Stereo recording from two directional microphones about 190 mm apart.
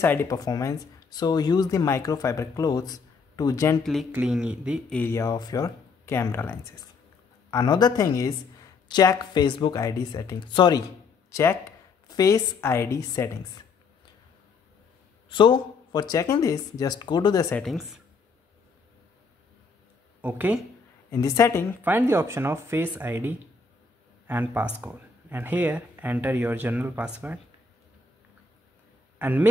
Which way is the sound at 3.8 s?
Centre (ahead or behind).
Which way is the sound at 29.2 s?
10° right (ahead or behind).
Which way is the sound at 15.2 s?
25° left (ahead or behind).